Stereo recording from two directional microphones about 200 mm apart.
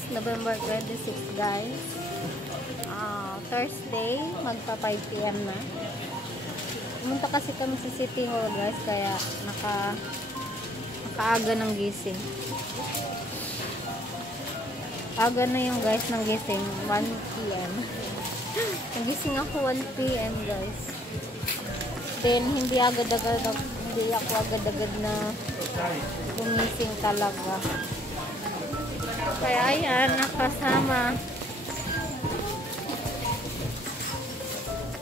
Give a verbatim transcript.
November twenty-six, guys. Uh, Thursday, magpa five p m na. Pumunta kasi kami sa City Hall, guys, kaya naka nakaaga ng gising. Aga na yung guys ng gising, one p m Nagising ako one p m guys. Then hindi agad-agad hindi ako agad-agad na gumising talaga. Kaya ayan, nakasama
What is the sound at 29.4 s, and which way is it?
Speech, 5° left (ahead or behind).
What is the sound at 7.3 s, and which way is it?
Speech, 15° left (ahead or behind).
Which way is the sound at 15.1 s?
15° left (ahead or behind).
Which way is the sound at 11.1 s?
Centre (ahead or behind).